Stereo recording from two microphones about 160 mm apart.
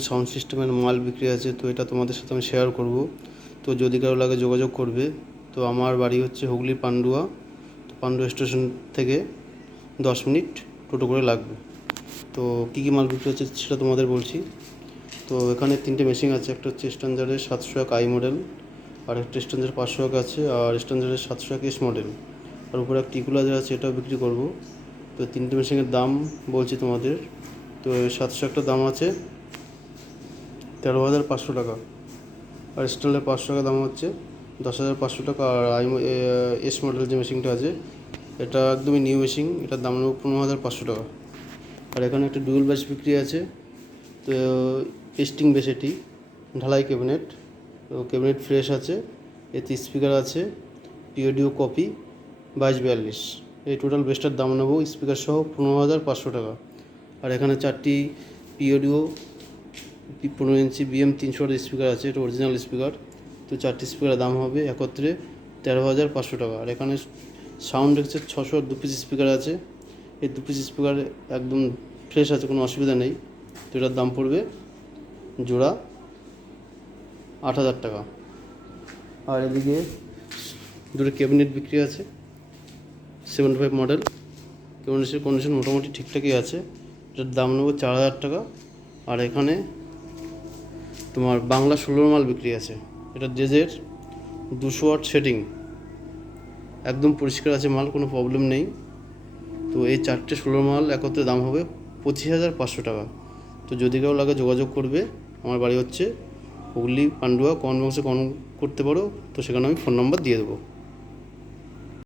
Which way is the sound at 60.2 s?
5° right (ahead or behind).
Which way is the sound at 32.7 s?
10° left (ahead or behind).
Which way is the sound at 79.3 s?
15° right (ahead or behind).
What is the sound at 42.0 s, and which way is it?
Speech, 5° right (ahead or behind).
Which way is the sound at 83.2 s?
5° right (ahead or behind).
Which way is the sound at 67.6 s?
Centre (ahead or behind).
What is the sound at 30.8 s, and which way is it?
Speech, 10° left (ahead or behind).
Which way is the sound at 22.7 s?
10° left (ahead or behind).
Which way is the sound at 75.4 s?
5° right (ahead or behind).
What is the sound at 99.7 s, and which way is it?
A man's voice, centre (ahead or behind).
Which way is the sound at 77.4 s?
5° right (ahead or behind).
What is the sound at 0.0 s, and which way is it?
Speech, 5° left (ahead or behind).